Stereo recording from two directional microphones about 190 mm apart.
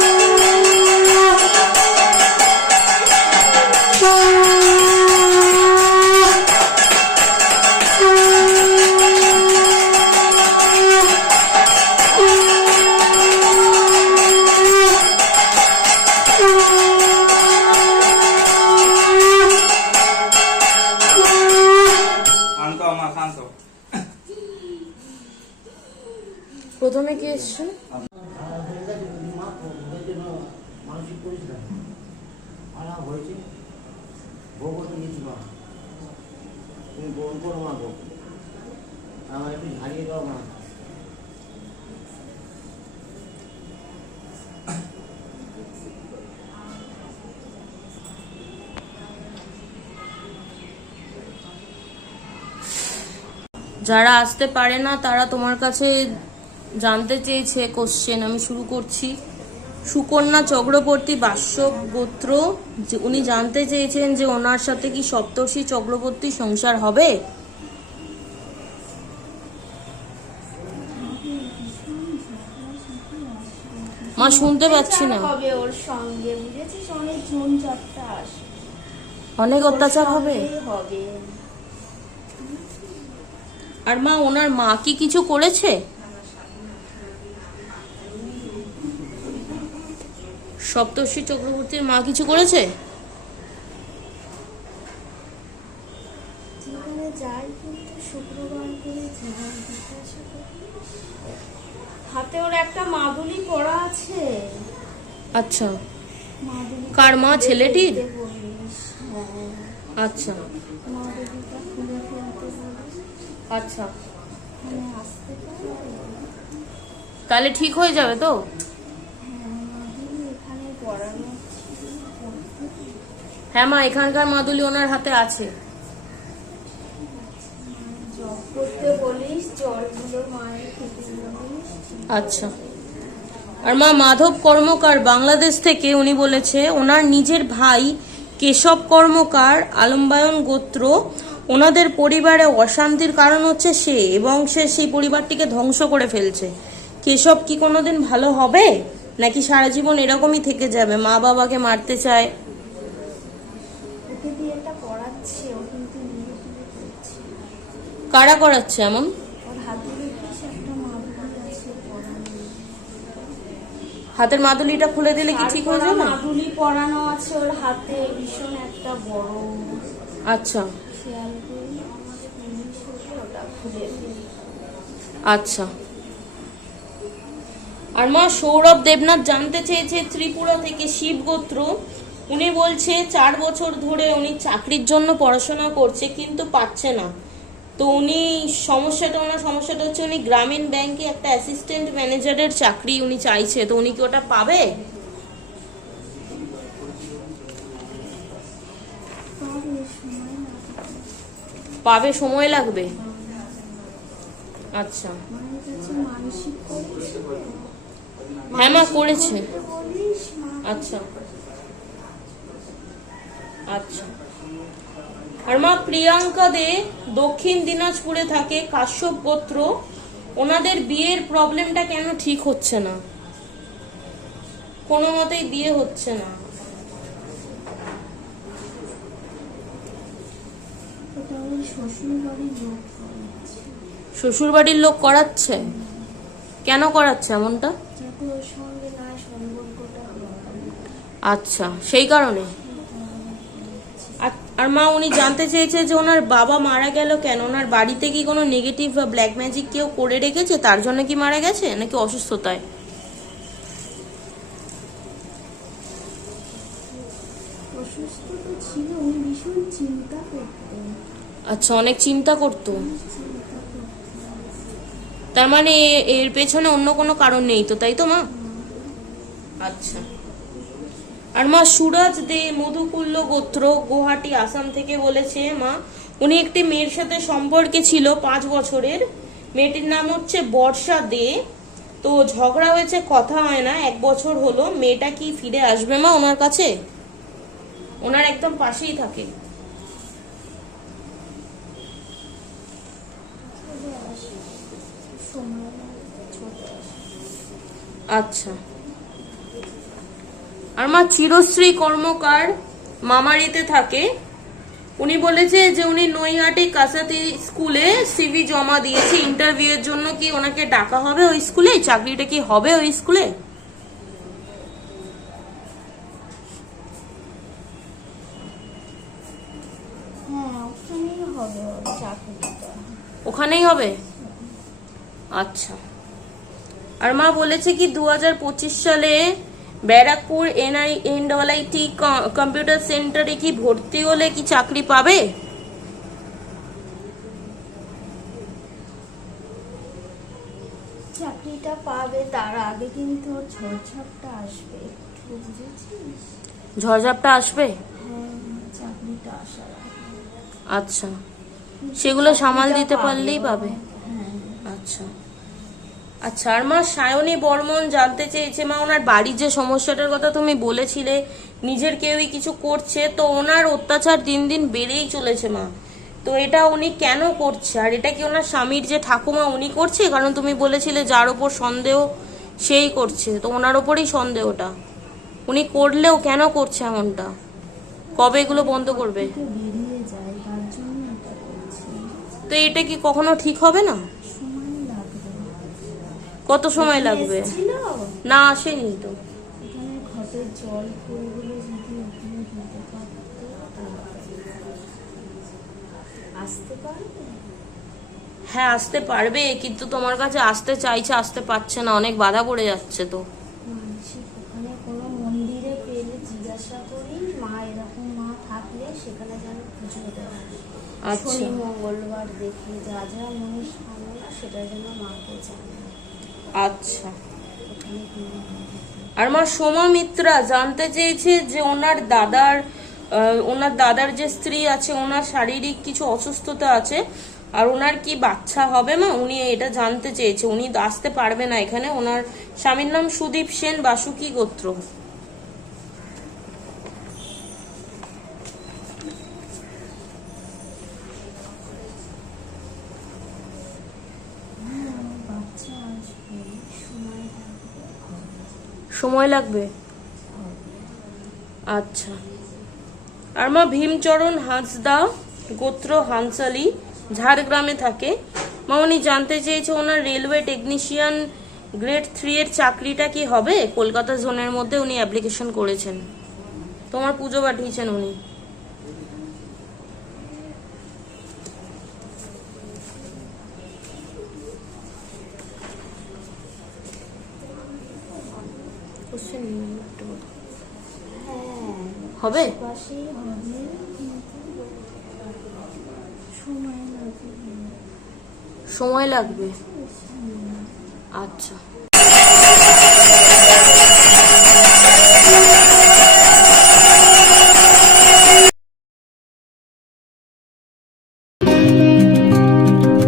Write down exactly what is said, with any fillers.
প্রথমে কি এসছে মানসিক পরিশ্রম আনা হয়েছে বউকে নিয়েছিল তুমি বোন করো মা বউ আমার একটু ঝাড়িয়ে দাও মা যারা আসতে পারে না তারা তোমার কাছে জানতে চেয়েছে কোশ্চেন আমি শুরু করছি সুকন্যা চক্রবর্তী বাস্যপ গোত্র যে উনি জানতে চেয়েছেন যে ওনার সাথে কি সপ্তর্ষি চক্রবর্তী সংসার হবে মা শুনতে পাচ্ছি না হবে ওর সঙ্গে বুঝেছিস অনেক জুন চারটা আসে অনেক অত্যাচার হবে হবে আর মা ওনার মা কি কিছু করেছে সপ্তর্ষি চক্রবর্তীর মা কিছু করেছে হাতে ওর একটা মাদুলি পরা আছে আচ্ছা কার মা ছেলেটির আচ্ছা আচ্ছা তাহলে ঠিক হয়ে যাবে তো হ্যাঁ মা এখানকার মাদুলি ওনার হাতে আছে আচ্ছা আর মা মাধব কর্মকার বাংলাদেশ থেকে উনি বলেছে ওনার নিজের ভাই কেশব কর্মকার আলম্বায়ন গোত্র ওনাদের পরিবারে অশান্তির কারণ হচ্ছে সে এবং সে সেই পরিবারটিকে ধ্বংস করে ফেলছে কেশব কি কোনোদিন ভালো হবে নাকি সারা জীবন এরকমই থেকে যাবে মা বাবাকে মারতে চায় কারা করাচ্ছে এমন হাতের মাদুলিটা খুলে দিলে কি ঠিক হয়ে যাবে মাদুলি পরানো আছে ওর হাতে ভীষণ একটা বড় আচ্ছা আচ্ছা আর মা সৌরভ দেবনাথ জানতে চেয়েছে ত্রিপুরা থেকে শিব গোত্র উনি বলছে চার বছর ধরে উনি চাকরির জন্য পড়াশোনা করছে কিন্তু পাচ্ছে না তো উনি সমস্যাটা ওনার সমস্যাটা হচ্ছে উনি গ্রামীণ ব্যাংকে একটা অ্যাসিস্ট্যান্ট ম্যানেজারের চাকরি উনি চাইছে তো উনি কি ওটা পাবে পাবে সময় লাগবে আচ্ছা হ্যাঁ মা করেছে আচ্ছা আচ্ছা আর মা প্রিয়াঙ্কা দে দক্ষিণ দিনাজপুরে থাকে কাশ্যপ গোত্র ওনাদের বিয়ের প্রবলেমটা কেন ঠিক হচ্ছে না কোনো মতেই বিয়ে হচ্ছে না শ্বশুর বাড়ির লোক করাচ্ছে কেন করাচ্ছে এমনটা আচ্ছা সেই কারণে আর মা উনি জানতে চেয়েছে যে ওনার বাবা মারা গেল কেন ওনার বাড়িতে কি কোনো নেগেটিভ বা ব্ল্যাক ম্যাজিক কেউ করে রেখেছে তার জন্য কি মারা গেছে নাকি অসুস্থতায় অসুস্থ তো ছিল, উনি ভীষণ চিন্তা করতেন। আচ্ছা, অনেক চিন্তা করতো। তার মানে এর পেছনে অন্য কোনো কারণ নেই তো, তাই তো মা? আচ্ছা। আর মা সুরাজ দে মধুকুল্ল গোত্র, গুয়াহাটি আসাম থেকে বলেছে মা উনি একটি মেয়ের সাথে সম্পর্কে ছিল পাঁচ বছরের, মেয়েটির নাম হচ্ছে বর্ষা দে। তো ঝগড়া হয়েছে, কথা হয় না, এক বছর হলো। মেয়েটা কি ফিরে আসবে মা ওনার কাছে? ওনার একদম পাশেই থাকে। আচ্ছা। আর মা চিরশ্রী কর্মকার মামারিতে থাকে, উনি বলেছে যে উনি নৈহাটি কাসাতি স্কুলে সিভি জমা দিয়েছে ইন্টারভিউ এর জন্য। কি ওনাকে ডাকা হবে ওই স্কুলে? চাকরিটা কি হবে ওই স্কুলে? ওখানেই হবে। আচ্ছা। আর মা বলেছে কি দু হাজার পঁচিশ সালে ব্যারাকপুর এনআই এনডবলআইটি কম্পিউটার সেন্টারে কি ভর্তি হলে কি চাকরি পাবে? চাকরিটা পাবে, তার আগে কিন্তু ঝড়ঝাপটা আসবে, বুঝেছিস? ঝড়ঝাপটা আসবে? হ্যাঁ, চাকরিটা আসার। আচ্ছা, সেগুলো সামাল দিতে পারলেই পাবে। আচ্ছা। আচ্ছা। আর মা সায়নী বর্মন জানতে চেয়েছে মা ওনার বাড়ির যে সমস্যাটার কথা তুমি বলেছিলে, নিজের কেউই কিছু করছে, তো ওনার অত্যাচার দিন দিন বেড়েই চলেছে মা। তো এটা উনি কেন করছে? আর এটা কি ওনার স্বামীর যে ঠাকুমা উনি করছে? কারণ তুমি বলেছিলে যার ওপর সন্দেহ সেই করছে, তো ওনার ওপরেই সন্দেহটা। উনি করলেও কেন করছে এমনটা? কবে এগুলো বন্ধ করবে? তো এটা কি কখনো ঠিক হবে না? কত সময় লাগবে? না, আসেনি তো। হ্যাঁ, আসতে পারবে, কিন্তু তোমার কাছে আসতে চাইছে, আসতে পারছে না, অনেক বাধা পড়ে যাচ্ছে। তো মন্দিরে পেলে জিজ্ঞাসা করি মা, এরকম মা থাকলে সেখানে যেন পুজো দেওয়া। আচ্ছা, মঙ্গলবার দেখি যা যা মনস্কামনা সেটা যেন মাকে জানায়। আচ্ছা। আর মা সোমা মিত্রা জানতে চেয়েছে যে ওনার দাদার ওনার দাদার যে স্ত্রী আছে ওনার শারীরিক কিছু অসুস্থতা আছে, আর ওনার কি বাচ্চা হবে মা? উনি এটা জানতে চেয়েছে। উনি আসতে পারবে না এখানে। ওনার স্বামীর নাম সুদীপ সেন, বাসুকি গোত্র। সময় লাগবে। আচ্ছা। আর মা ভীমচরণ হাঁসদা গোত্র হানসালি, ঝাড়গ্রামে থাকে মা। উনি জানতে চেয়েছে ওনার রেলওয়ে টেকনিশিয়ান গ্রেড থ্রি এর চাকরিটা কি হবে? কলকাতা জোনের মধ্যে উনি অ্যাপ্লিকেশন করেছেন, তোমার পুজো পাঠিয়েছেন উনি। হবে? সময় লাগবে। আচ্ছা।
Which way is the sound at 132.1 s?
20° right (ahead or behind).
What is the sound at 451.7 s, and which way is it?
A woman's voice, centre (ahead or behind).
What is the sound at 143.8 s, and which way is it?
A woman's voice, 15° right (ahead or behind).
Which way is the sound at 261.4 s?
30° right (ahead or behind).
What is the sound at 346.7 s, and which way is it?
A woman's voice, 10° left (ahead or behind).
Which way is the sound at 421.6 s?
15° right (ahead or behind).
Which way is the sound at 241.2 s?
5° right (ahead or behind).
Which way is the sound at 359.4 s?
Centre (ahead or behind).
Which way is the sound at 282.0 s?
40° right (ahead or behind).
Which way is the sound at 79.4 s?
15° right (ahead or behind).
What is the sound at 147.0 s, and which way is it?
A woman's voice, 20° right (ahead or behind).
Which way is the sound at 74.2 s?
25° right (ahead or behind).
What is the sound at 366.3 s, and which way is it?
A woman's voice, 50° right (ahead or behind).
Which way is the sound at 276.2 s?
35° right (ahead or behind).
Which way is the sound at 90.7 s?
45° right (ahead or behind).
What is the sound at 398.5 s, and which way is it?
A woman's voice, centre (ahead or behind).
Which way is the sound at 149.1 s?
20° right (ahead or behind).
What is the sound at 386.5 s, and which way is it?
A woman's voice, 5° right (ahead or behind).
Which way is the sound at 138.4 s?
Centre (ahead or behind).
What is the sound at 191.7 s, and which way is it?
A woman's voice, 35° right (ahead or behind).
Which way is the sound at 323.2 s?
5° left (ahead or behind).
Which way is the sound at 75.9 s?
20° right (ahead or behind).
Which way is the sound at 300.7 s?
Centre (ahead or behind).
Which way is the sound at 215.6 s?
40° right (ahead or behind).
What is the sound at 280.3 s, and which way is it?
A woman's voice, 40° right (ahead or behind).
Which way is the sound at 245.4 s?
10° right (ahead or behind).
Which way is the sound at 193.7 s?
65° right (ahead or behind).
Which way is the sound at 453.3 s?
5° left (ahead or behind).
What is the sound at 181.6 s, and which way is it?
A woman's voice, 40° right (ahead or behind).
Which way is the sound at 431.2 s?
5° left (ahead or behind).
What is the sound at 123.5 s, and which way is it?
A woman's voice, 10° right (ahead or behind).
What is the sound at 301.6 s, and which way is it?
A woman's voice, centre (ahead or behind).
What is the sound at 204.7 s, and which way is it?
A woman's voice, 45° right (ahead or behind).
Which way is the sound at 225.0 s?
40° right (ahead or behind).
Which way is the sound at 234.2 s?
35° right (ahead or behind).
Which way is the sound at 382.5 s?
5° left (ahead or behind).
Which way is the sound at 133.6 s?
25° right (ahead or behind).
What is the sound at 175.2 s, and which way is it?
A woman's voice, 5° right (ahead or behind).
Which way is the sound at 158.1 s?
20° right (ahead or behind).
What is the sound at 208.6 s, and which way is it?
A woman's voice, 35° right (ahead or behind).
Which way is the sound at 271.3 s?
40° right (ahead or behind).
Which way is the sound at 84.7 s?
Centre (ahead or behind).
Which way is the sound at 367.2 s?
5° right (ahead or behind).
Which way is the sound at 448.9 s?
10° left (ahead or behind).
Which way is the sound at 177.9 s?
35° right (ahead or behind).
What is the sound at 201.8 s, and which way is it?
A woman's voice, 5° right (ahead or behind).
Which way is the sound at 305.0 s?
15° right (ahead or behind).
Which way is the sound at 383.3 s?
20° right (ahead or behind).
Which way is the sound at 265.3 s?
30° right (ahead or behind).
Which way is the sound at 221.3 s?
40° right (ahead or behind).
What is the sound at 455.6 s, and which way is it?
A woman's voice, centre (ahead or behind).